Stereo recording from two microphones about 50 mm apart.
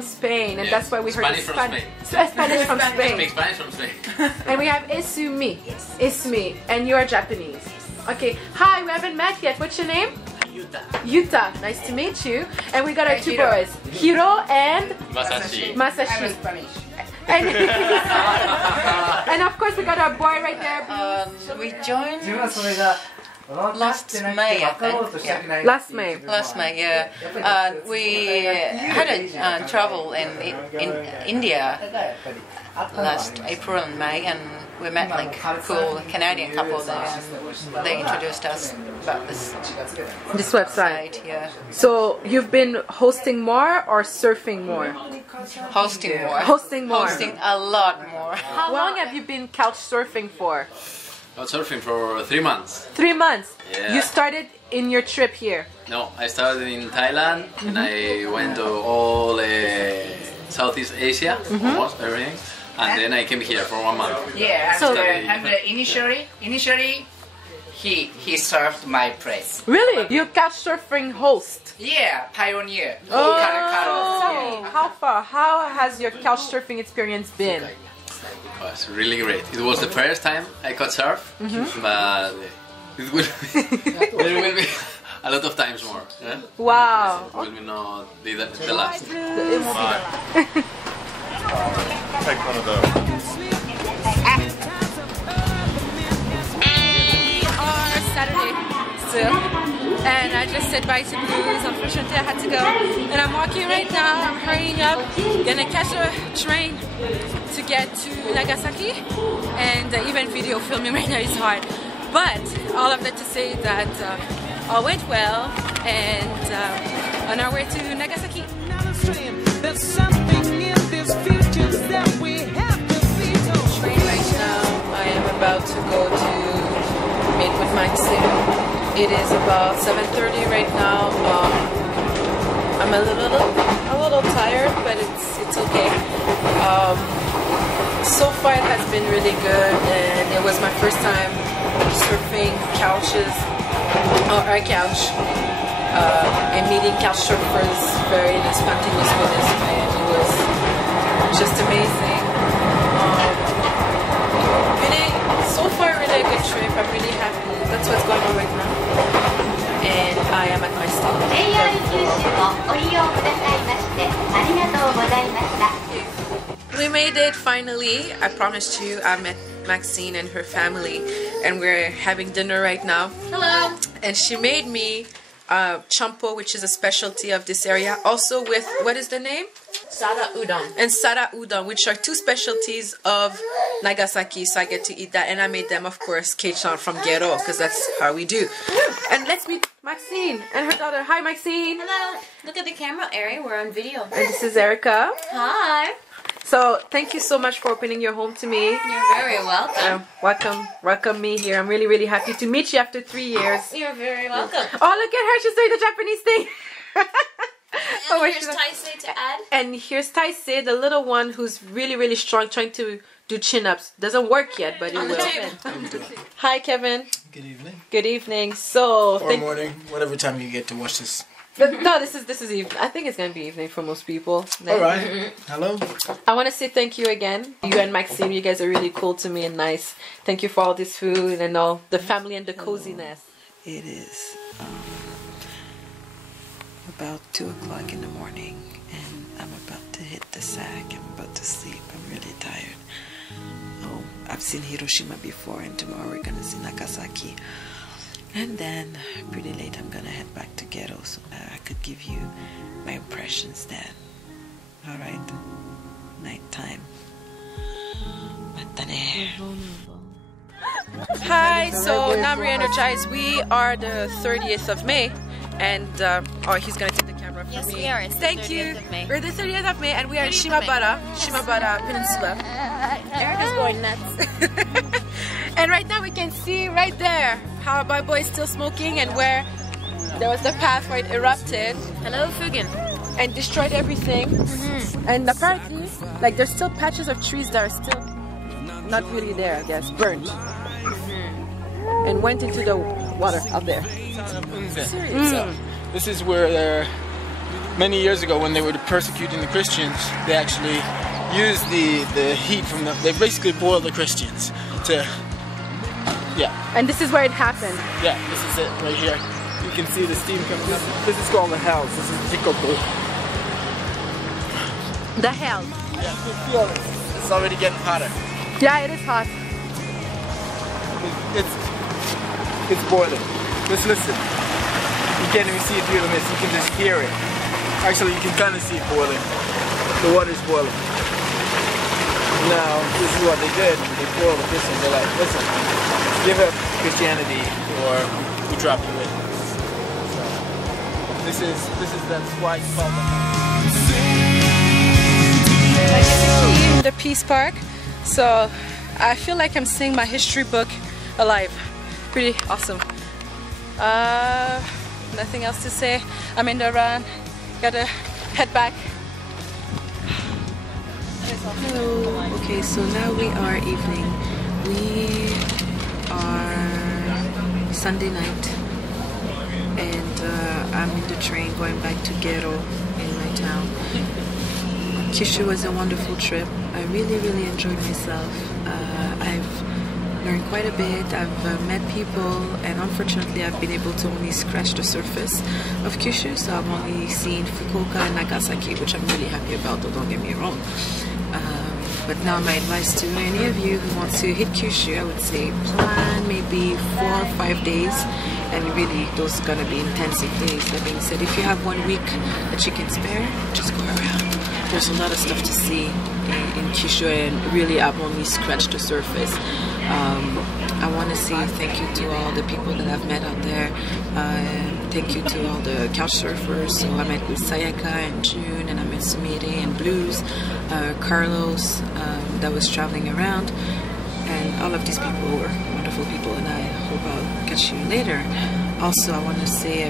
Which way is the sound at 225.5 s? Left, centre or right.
Centre.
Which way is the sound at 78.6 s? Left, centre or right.
Centre.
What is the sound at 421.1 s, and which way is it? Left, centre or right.
Speech, centre.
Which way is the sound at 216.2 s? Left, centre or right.
Centre.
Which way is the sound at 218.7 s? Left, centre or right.
Centre.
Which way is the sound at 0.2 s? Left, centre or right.
Centre.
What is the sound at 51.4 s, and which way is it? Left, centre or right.
Music, centre.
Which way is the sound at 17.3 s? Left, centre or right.
Centre.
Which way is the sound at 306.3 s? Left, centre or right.
Centre.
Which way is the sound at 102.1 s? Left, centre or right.
Centre.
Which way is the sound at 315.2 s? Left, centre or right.
Centre.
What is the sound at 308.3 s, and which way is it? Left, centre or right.
Basketball bounce, centre.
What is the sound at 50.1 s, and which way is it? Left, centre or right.
Speech, centre.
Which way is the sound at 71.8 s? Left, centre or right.
Centre.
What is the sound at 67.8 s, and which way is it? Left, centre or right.
Music, centre.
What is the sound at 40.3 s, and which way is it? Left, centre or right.
A woman's voice, centre.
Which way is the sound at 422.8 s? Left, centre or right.
Centre.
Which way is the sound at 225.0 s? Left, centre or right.
Centre.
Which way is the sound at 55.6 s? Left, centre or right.
Centre.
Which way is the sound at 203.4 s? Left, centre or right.
Centre.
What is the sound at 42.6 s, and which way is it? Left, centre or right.
A woman's voice, centre.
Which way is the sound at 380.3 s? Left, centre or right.
Centre.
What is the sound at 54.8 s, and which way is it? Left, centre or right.
Speech, centre.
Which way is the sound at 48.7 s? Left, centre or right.
Centre.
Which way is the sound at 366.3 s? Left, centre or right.
Centre.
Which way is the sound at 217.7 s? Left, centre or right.
Centre.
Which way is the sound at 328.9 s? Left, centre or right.
Centre.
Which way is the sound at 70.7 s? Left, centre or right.
Centre.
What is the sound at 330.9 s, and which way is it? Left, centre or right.
Pump, centre.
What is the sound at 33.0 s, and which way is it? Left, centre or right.
A woman's voice, centre.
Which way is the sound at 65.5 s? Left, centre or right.
Left.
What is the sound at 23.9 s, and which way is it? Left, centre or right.
A woman's voice, centre.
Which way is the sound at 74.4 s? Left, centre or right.
Centre.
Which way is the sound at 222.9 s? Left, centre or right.
Centre.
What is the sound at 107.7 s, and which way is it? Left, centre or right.
A woman's voice, centre.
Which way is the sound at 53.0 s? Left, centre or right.
Centre.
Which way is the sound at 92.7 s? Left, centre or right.
Centre.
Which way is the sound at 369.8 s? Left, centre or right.
Centre.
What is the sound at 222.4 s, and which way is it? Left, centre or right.
Speech, centre.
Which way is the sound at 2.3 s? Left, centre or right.
Right.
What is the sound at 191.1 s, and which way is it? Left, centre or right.
A woman's voice, centre.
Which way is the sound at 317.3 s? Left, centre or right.
Right.